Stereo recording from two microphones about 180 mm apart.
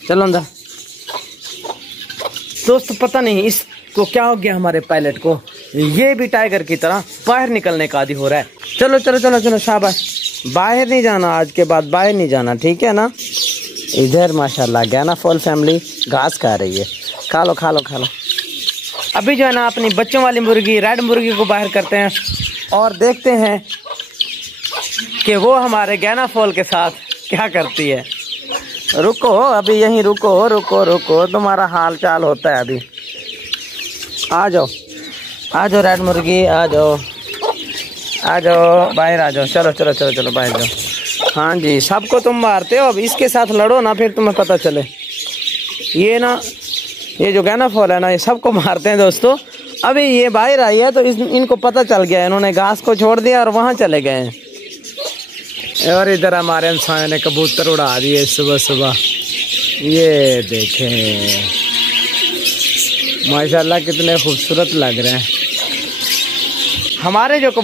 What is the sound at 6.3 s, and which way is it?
Speech, centre (ahead or behind).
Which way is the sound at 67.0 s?
Centre (ahead or behind).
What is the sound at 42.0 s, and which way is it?
Speech, 5° right (ahead or behind).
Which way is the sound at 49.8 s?
10° left (ahead or behind).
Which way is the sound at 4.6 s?
10° right (ahead or behind).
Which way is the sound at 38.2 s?
Centre (ahead or behind).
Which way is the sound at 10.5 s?
15° left (ahead or behind).